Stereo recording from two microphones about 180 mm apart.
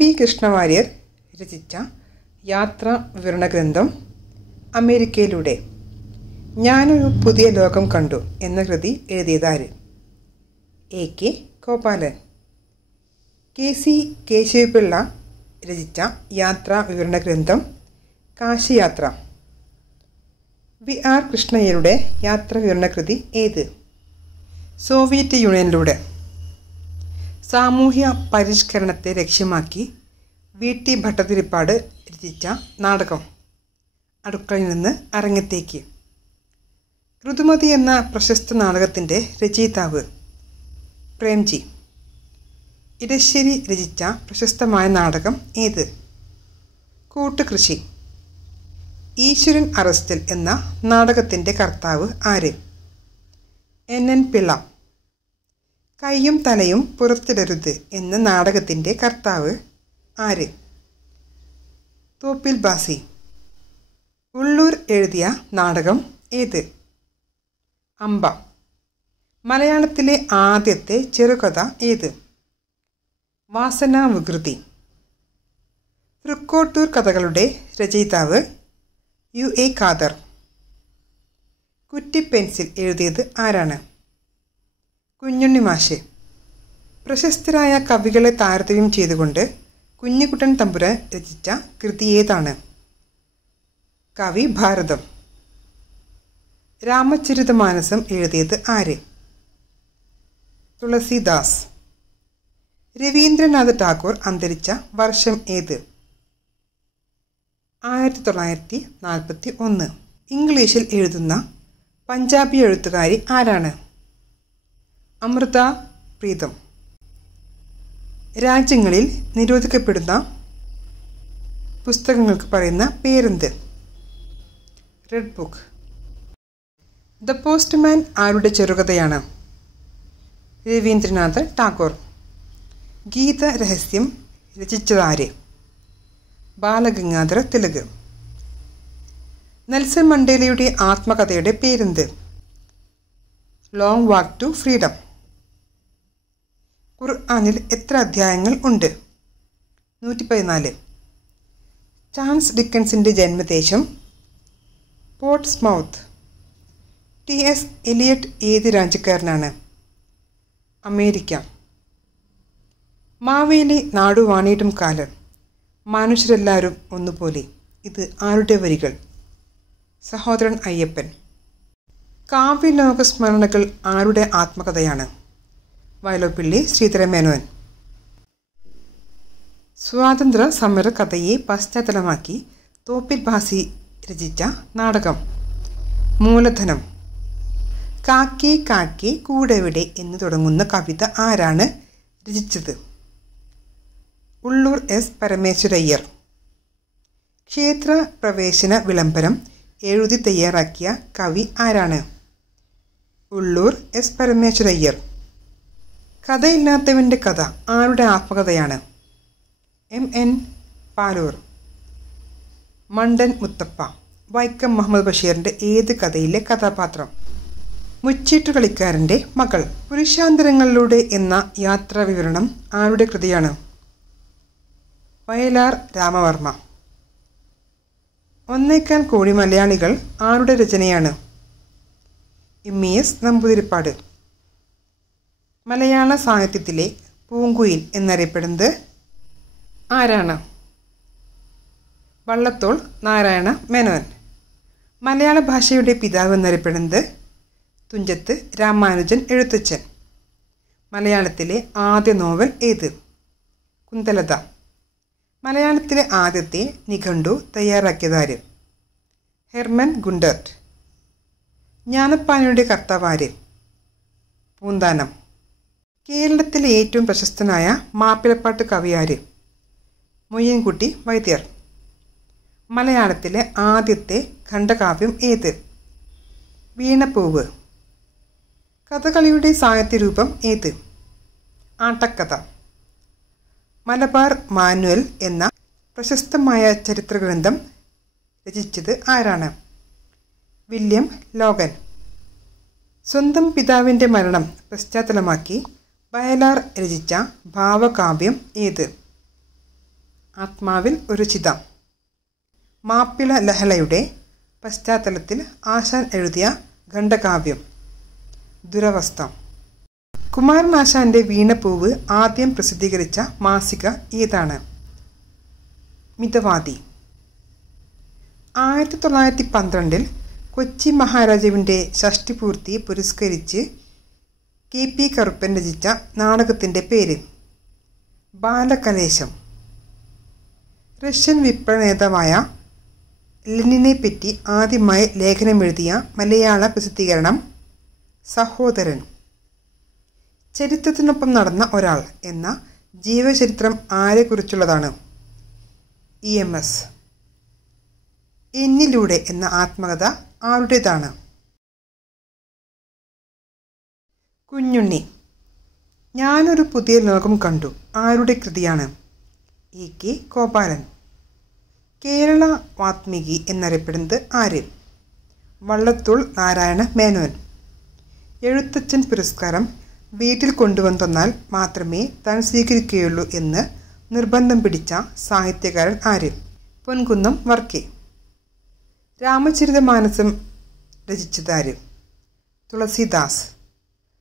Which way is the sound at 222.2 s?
10° right (ahead or behind).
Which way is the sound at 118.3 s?
10° right (ahead or behind).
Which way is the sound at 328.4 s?
15° right (ahead or behind).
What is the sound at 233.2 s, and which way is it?
A woman's voice, 10° right (ahead or behind).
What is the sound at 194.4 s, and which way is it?
Speech, 5° right (ahead or behind).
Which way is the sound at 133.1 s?
35° right (ahead or behind).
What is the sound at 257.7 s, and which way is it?
Speech, 15° right (ahead or behind).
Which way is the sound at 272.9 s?
10° right (ahead or behind).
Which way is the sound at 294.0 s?
15° right (ahead or behind).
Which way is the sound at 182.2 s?
35° right (ahead or behind).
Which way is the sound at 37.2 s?
5° right (ahead or behind).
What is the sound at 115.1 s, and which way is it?
A woman's voice, 5° right (ahead or behind).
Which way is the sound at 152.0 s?
10° right (ahead or behind).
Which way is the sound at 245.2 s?
10° right (ahead or behind).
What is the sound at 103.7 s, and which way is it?
Speech, 10° right (ahead or behind).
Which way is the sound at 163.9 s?
10° right (ahead or behind).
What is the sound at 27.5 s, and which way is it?
A woman's voice, 5° right (ahead or behind).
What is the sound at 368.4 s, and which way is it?
A woman's voice, 10° right (ahead or behind).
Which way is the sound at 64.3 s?
10° right (ahead or behind).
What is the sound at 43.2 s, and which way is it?
A woman's voice, 35° right (ahead or behind).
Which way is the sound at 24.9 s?
5° right (ahead or behind).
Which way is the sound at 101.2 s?
10° right (ahead or behind).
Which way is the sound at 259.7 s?
10° right (ahead or behind).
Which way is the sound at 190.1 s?
10° right (ahead or behind).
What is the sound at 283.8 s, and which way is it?
Speech, 15° right (ahead or behind).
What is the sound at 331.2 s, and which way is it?
A woman's voice, 15° right (ahead or behind).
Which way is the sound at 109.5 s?
10° right (ahead or behind).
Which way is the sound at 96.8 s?
10° right (ahead or behind).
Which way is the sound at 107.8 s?
10° right (ahead or behind).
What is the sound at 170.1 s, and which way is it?
A woman's voice, 5° right (ahead or behind).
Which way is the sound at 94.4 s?
10° right (ahead or behind).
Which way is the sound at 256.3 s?
40° right (ahead or behind).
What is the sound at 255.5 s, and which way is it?
A woman's voice, 40° right (ahead or behind).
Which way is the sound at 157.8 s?
35° right (ahead or behind).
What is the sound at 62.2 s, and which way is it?
A woman's voice, 10° right (ahead or behind).